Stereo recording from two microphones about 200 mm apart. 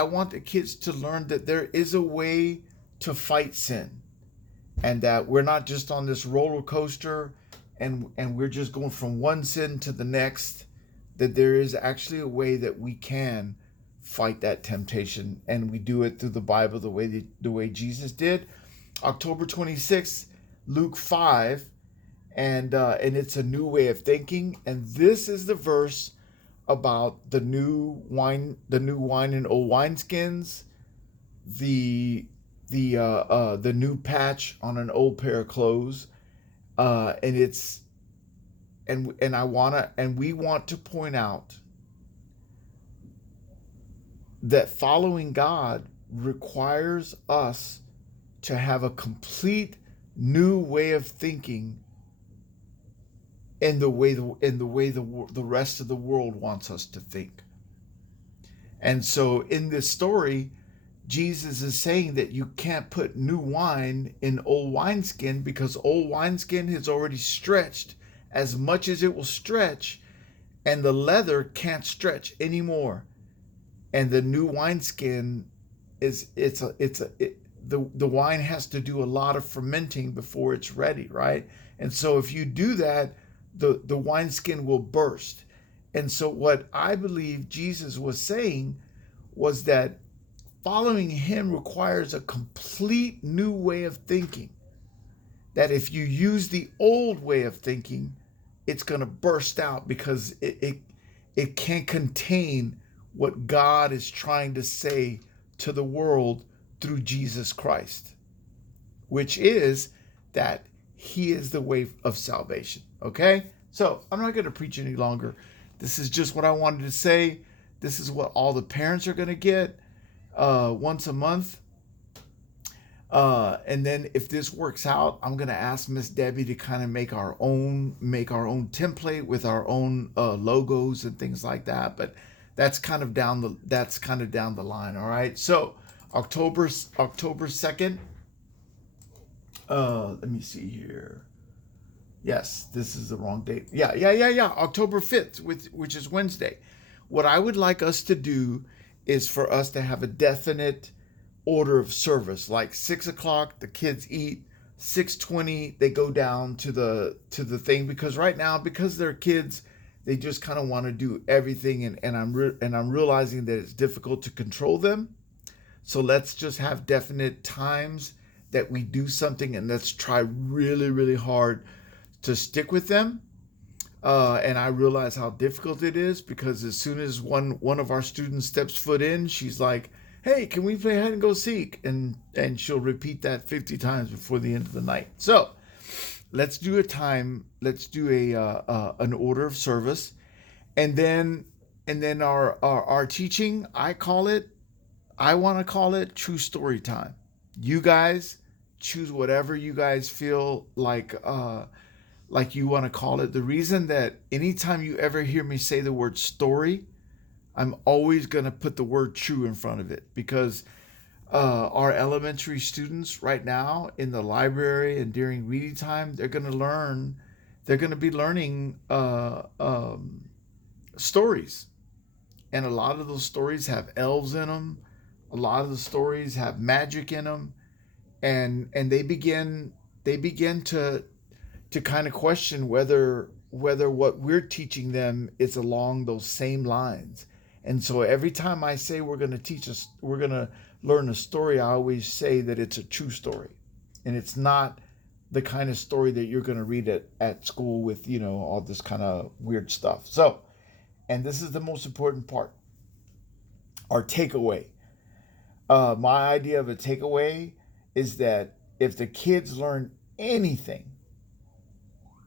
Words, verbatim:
I want the kids to learn that there is a way to fight sin, and that we're not just on this roller coaster and, and we're just going from one sin to the next, that there is actually a way that we can fight that temptation, and we do it through the Bible the way the, the way Jesus did. October twenty-sixth, Luke five, and uh, and it's a new way of thinking, and this is the verse about the new wine, the new wine in old wineskins, the the uh, uh, the new patch on an old pair of clothes, uh, and it's and and I wanna and we want to point out that following God requires us to have a complete new way of thinking in the way the in the way the the rest of the world wants us to think. And so in this story, Jesus is saying that you can't put new wine in old wineskin, because old wineskin has already stretched as much as it will stretch, and the leather can't stretch anymore. And the new wineskin is it's a it's a it, the the wine has to do a lot of fermenting before it's ready, right? And so if you do that, the the wineskin will burst. And so what I believe Jesus was saying was that following him requires a complete new way of thinking. That if you use the old way of thinking, it's going to burst out, because it, it it can't contain what God is trying to say to the world through Jesus Christ, which is that he is the way of salvation. Okay? So I'm not going to preach any longer. This is just what I wanted to say. This is what all the parents are going to get uh, once a month. Uh, and then if this works out, I'm going to ask Miss Debbie to kind of make our own, make our own template with our own uh, logos and things like that. But that's kind of down the, that's kind of down the line. All right. So October, October second, uh, let me see here. Yes, this is the wrong date. Yeah, yeah, yeah, yeah. October fifth, which, which is Wednesday. What I would like us to do is for us to have a definite order of service. Like six o'clock, the kids eat. six twenty, they go down to the to the thing, because right now, because they're kids, they just kind of want to do everything, and and I'm re- and I'm realizing that it's difficult to control them. So let's just have definite times that we do something, and let's try really, really hard to stick with them. Uh, and I realize how difficult it is, because as soon as one one of our students steps foot in, she's like, "Hey, can we play hide and go seek?" And and she'll repeat that fifty times before the end of the night. So let's do a time. Let's do a uh, uh, an order of service, and then and then our our, our teaching. I call it. I want to call it true story time. You guys choose whatever you guys feel like. Uh, like you want to call it. The reason that anytime you ever hear me say the word story, I'm always going to put the word true in front of it, because uh, our elementary students right now in the library and during reading time, they're going to learn, they're going to be learning uh, um, stories. And a lot of those stories have elves in them. A lot of the stories have magic in them. And and they begin they begin to to kind of question whether whether what we're teaching them is along those same lines. And so every time I say we're going to teach us, we're going to learn a story, I always say that it's a true story. And it's not the kind of story that you're going to read at, at school with, you know, all this kind of weird stuff. So, and this is the most important part, our takeaway. Uh, my idea of a takeaway is that if the kids learn anything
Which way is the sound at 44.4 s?
45° left (ahead or behind).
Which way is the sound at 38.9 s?
45° left (ahead or behind).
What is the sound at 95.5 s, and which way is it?
Speech, 45° left (ahead or behind).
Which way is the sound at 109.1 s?
45° left (ahead or behind).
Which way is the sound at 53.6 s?
45° left (ahead or behind).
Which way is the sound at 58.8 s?
50° left (ahead or behind).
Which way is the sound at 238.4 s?
45° left (ahead or behind).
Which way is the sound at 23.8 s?
45° left (ahead or behind).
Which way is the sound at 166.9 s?
50° left (ahead or behind).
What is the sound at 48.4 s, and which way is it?
Speech, 45° left (ahead or behind).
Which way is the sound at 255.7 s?
35° left (ahead or behind).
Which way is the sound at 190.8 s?
55° left (ahead or behind).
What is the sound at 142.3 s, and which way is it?
Speech, 45° left (ahead or behind).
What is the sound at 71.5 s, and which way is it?
Speech, 50° left (ahead or behind).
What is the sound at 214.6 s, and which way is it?
Speech, 50° left (ahead or behind).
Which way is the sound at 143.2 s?
45° left (ahead or behind).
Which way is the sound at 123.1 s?
55° left (ahead or behind).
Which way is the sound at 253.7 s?
40° left (ahead or behind).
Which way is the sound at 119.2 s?
50° left (ahead or behind).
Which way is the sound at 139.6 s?
45° left (ahead or behind).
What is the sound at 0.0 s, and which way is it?
Speech, 50° left (ahead or behind).